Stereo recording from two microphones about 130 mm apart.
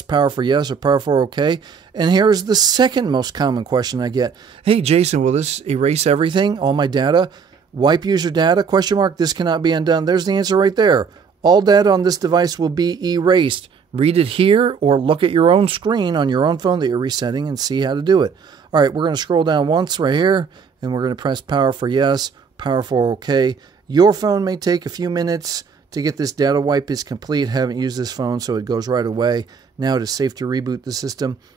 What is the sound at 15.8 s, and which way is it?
Speech, 35° right (ahead or behind).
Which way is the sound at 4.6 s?
50° right (ahead or behind).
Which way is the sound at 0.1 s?
35° right (ahead or behind).